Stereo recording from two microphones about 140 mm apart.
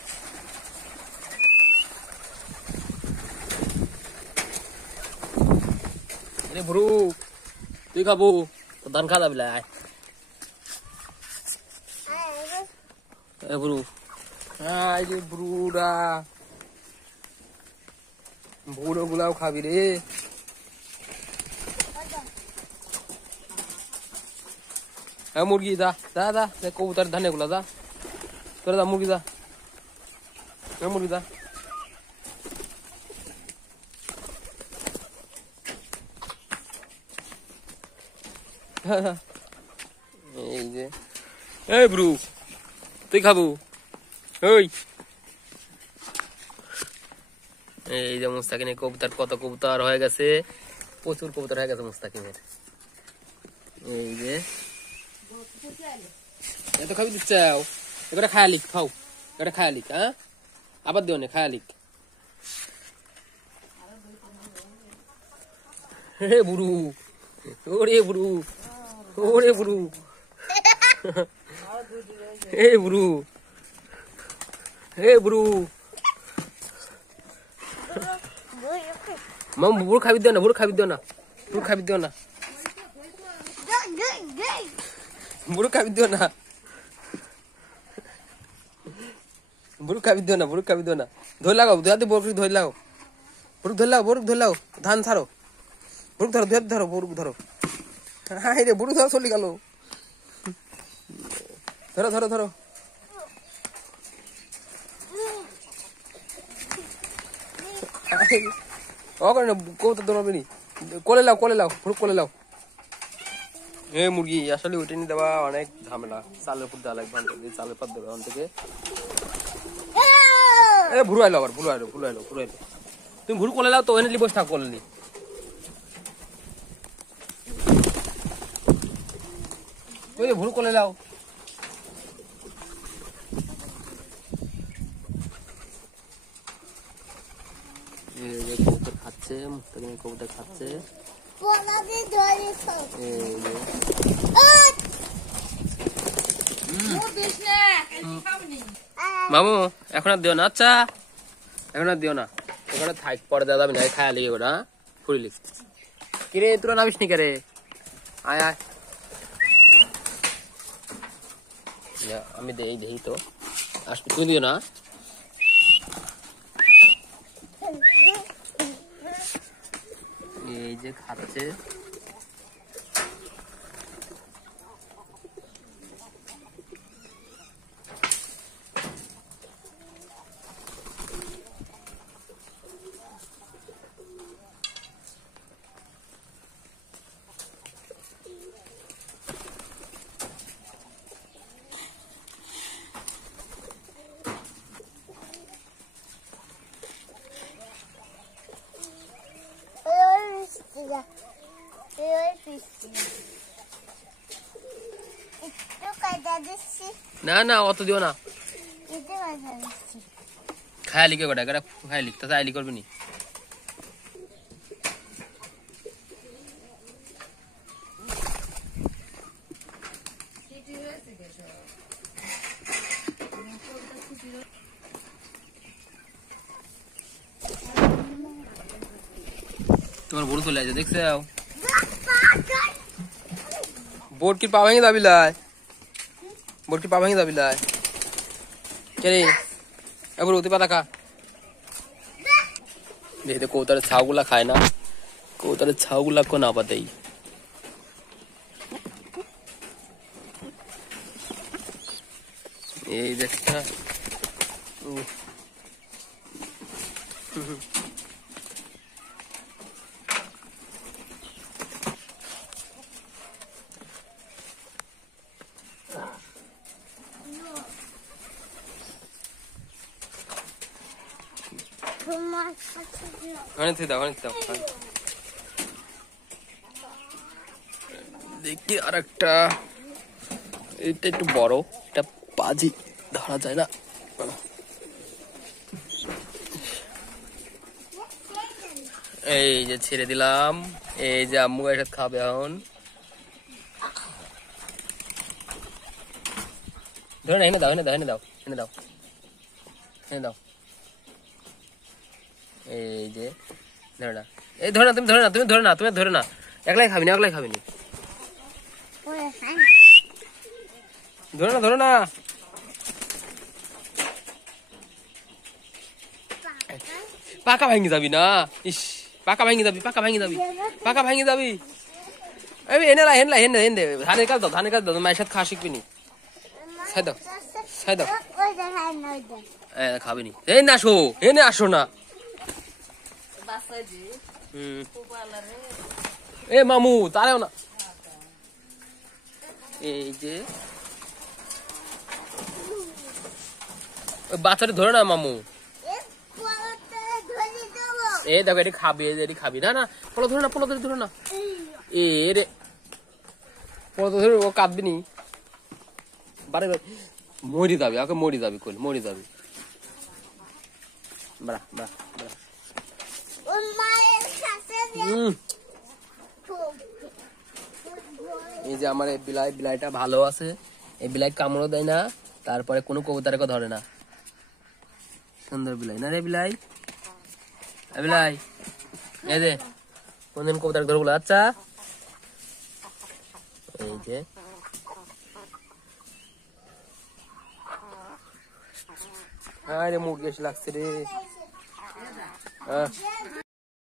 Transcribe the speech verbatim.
Ini bro, tuh kabu, tetan kata bilai. Eh bro, nah ini bro dah, bro gula khabi deh. Eh murgi dah, dah dah, saya kau utar dhane gula dah, terus dah murgi dah, eh murgi dah. এই যে এই Bru তুই খাবো ওই এই যে মুস্তাকিনের কবুতর কত কবুতর হয়ে গেছে প্রচুর কবুতর হয়ে গেছে মুস্তাকিনের এই যে এত খাবি দিচ্ছাও এবারে খায়ালিক খাও এটা খায়ালিক হ্যাঁ আবার দিও না খায়ালিক হে ব্রু ওরে ব্রু ওরে ব্রু এই ব্রু এই ব্রু মাম বুড় খাবি দিও না বুড় খাবি দিও না বুড় খাবি দিও না বুড় খাবি দিও না বুড় খাবি দিও না বুড় খাবি দিও না ধরে লাগাও দুহাতে বরফি ধরে লাগাও বুড় ধরে লাগাও বুড় ধরে লাগাও ধান ছাড়ো বুড় ধরো দুহাতে ধরো বুড় ধরো হাই রে বুড় ধরো চলে গেল ধরো ধরো ধরো ওখানে কবুতর দৌড়াবে নি কোলে লাও কোলে লাও পুরো কোলে লাও এ মুরগি আসলে ওইটা নিয়ে দেওয়া অনেক ঝামেলা চালের উপর দেওয়া লাগবে চালের পর দেবে ওখান থেকে এ ভুরু আইলো আবার ভুরু আইলো ভুরু আইলো ভুরু আইলো তুমি ভুরু কোলে লাও তো ওখানে বসে থাকো কোলে নি ওই ভুরু কোলে লাও এই কবুতর খাচ্ছে মুস্তাকিন কবুতর খাচ্ছে পোলা দিয়ে ধরে খাও এই যে ও বিষ্ণু কালকে খাবনি মামু এখন আর দিও না আচ্ছা এখন আর দিও না ওখানে থাক পড়ে দাদা আমি নাই খায়া লিয়ে ওটা ফুরিলি কি রে তোরা নামিস নি করে আয় আয় আমি দেই দেই তো আসবে তুই দিও না এই যে খাচ্ছে Itu kada দিছি না না অত দিও না এটা kada দিছি খালি কে গড়া গড়া খালি তো আইলি করবি নি তোমার বড় চলে আসে দেখছো बोर्ड की पावेंगे दाबी लाए बोर्ड की पावेंगे दाबी लाए चले अब रोटी पता खा देखते कोतर छावगुला खाए ना कोतर छावगुला को ना पता ही ये देखता थे दाव थे देखिए और একটা এটা একটু বড় এটা পাজি ধরা যায় না এই যে ছেড়ে দিলাম এই যে আম্মু এটা খাবে এখন ধরে না এনে দাও এনে দাও এনে দাও এনে দাও এনে দাও এই যে ধরে না এই ধরে না তুমি ধরে না তুমি ধরে না তুমি ধরে না একলাই খাবি না একলাই খাবি না ধরে না ধরে না পাকা ভাঙি যাবি না ইস পাকা ভাঙি যাবি পাকা ভাঙি যাবি পাকা ভাঙি যাবি এই এনে লা এনে লা এনে এনে ধানের কাজ দাও ধানের কাজ দাও মায়ের সাথে খা শিখবি নি খাই দাও খাই দাও এ খাবি নি এই না আসো এনে আসো না এ মামু তারেও না এই যে বাচ্চাটা ধরে না মামু এ দেখো এটি খাবি এটি খাবি না না পলো ধরে না পলো ধরে ধরে না এ রে পলো ধরে ও কাঁদবি নি বারে মরি যাবি ওকে মরি যাবি কল মরি যাবি বড়া বড়া বড়া এই যে আমার এই বিলাই বিলাইটা ভালো আছে এই বিলাই কামড়ও দেয় না তারপরে কোনো কবুতরকে ধরে না সুন্দর বিলাই না রে বিলাই এই বিলাই এই যে কোনদিন কবুতর ধরে বলে আচ্ছা এই যে আরে মুরগি এসে লাগছে রে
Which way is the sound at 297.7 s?
40° left (ahead or behind).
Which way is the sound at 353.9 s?
Centre (ahead or behind).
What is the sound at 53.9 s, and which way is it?
Speech, 30° right (ahead or behind).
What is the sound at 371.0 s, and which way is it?
Speech, 35° right (ahead or behind).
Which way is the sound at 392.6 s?
5° right (ahead or behind).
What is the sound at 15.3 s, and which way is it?
Mantra, 10° right (ahead or behind).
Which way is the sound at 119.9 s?
45° left (ahead or behind).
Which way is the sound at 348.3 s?
25° right (ahead or behind).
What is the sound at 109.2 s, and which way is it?
Speech, 20° right (ahead or behind).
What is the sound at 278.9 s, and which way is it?
Speech, 20° right (ahead or behind).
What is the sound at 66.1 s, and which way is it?
Speech, 35° right (ahead or behind).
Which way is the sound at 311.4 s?
15° left (ahead or behind).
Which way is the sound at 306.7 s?
20° right (ahead or behind).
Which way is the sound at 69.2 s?
25° right (ahead or behind).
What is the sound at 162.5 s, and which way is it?
Speech, 35° left (ahead or behind).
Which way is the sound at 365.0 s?
35° right (ahead or behind).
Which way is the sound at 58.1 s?
40° right (ahead or behind).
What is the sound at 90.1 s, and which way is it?
Speech, 15° right (ahead or behind).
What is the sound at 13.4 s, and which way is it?
Speech, 35° right (ahead or behind).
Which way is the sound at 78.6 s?
45° left (ahead or behind).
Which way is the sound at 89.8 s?
25° right (ahead or behind).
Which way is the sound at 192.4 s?
45° left (ahead or behind).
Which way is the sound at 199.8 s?
20° left (ahead or behind).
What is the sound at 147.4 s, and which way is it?
Speech, 35° left (ahead or behind).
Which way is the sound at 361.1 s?
15° right (ahead or behind).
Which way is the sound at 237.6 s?
50° left (ahead or behind).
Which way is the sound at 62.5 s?
5° left (ahead or behind).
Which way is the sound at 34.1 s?
15° right (ahead or behind).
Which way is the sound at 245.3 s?
15° left (ahead or behind).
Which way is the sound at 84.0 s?
10° right (ahead or behind).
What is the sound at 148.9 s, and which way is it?
Speech, centre (ahead or behind).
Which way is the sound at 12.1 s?
55° left (ahead or behind).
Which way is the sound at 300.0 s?
20° left (ahead or behind).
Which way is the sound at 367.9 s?
40° right (ahead or behind).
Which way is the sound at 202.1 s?
60° left (ahead or behind).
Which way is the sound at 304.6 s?
Centre (ahead or behind).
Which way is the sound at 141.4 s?
35° left (ahead or behind).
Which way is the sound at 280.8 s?
5° right (ahead or behind).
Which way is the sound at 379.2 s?
30° right (ahead or behind).